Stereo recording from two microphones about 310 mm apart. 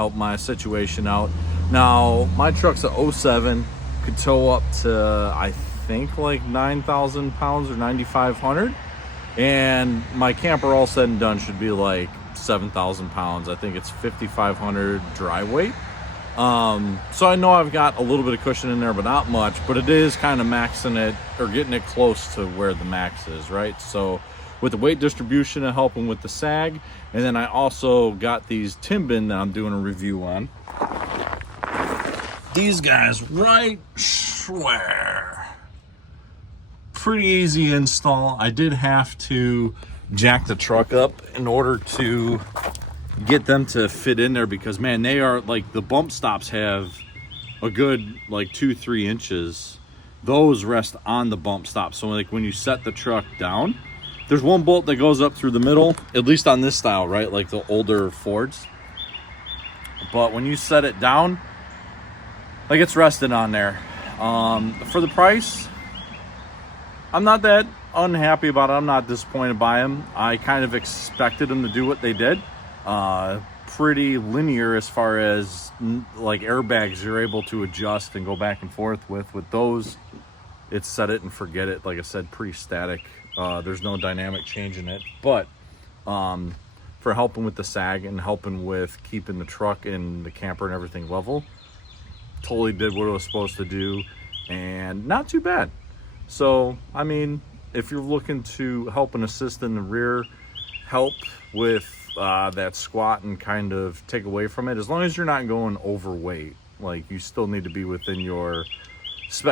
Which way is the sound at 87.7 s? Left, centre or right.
Centre.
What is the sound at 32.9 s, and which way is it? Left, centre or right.
Speech, right.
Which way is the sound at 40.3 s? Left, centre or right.
Centre.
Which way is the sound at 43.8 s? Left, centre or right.
Centre.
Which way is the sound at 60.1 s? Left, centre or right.
Centre.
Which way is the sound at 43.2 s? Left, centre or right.
Centre.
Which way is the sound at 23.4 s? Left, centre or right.
Centre.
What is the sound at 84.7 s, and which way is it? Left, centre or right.
Speech, left.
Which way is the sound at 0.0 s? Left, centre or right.
Centre.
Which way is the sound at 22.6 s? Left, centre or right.
Centre.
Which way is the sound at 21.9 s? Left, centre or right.
Left.